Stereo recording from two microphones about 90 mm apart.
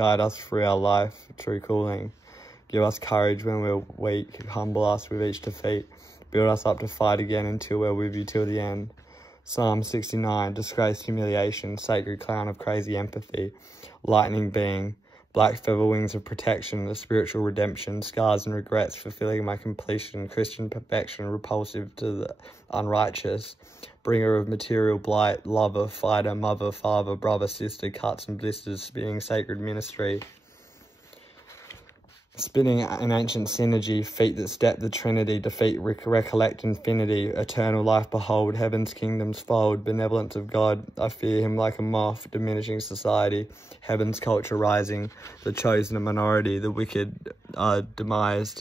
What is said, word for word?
guide us through our life, true calling. Give us courage when we're weak, humble us with each defeat. Build us up to fight again until we're with you till the end. Psalm sixty-nine, disgrace, humiliation, sacred clown of crazy empathy, lightning being, black feather wings of protection, the spiritual redemption, scars and regrets, fulfilling my completion, Christian perfection, repulsive to the unrighteous, bringer of material blight, lover, fighter, mother, father, brother, sister, cuts and blisters, spinning sacred ministry. Spinning an ancient synergy, feet that step the Trinity, defeat, rec recollect infinity, eternal life behold, heaven's kingdoms fold, benevolence of God, I fear him like a moth, diminishing society, heaven's culture rising, the chosen a minority, the wicked are demised,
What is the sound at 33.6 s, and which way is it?
Speech, 35° left (ahead or behind).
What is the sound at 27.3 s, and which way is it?
Speech, 90° left.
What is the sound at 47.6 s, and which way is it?
Speech, centre (ahead or behind).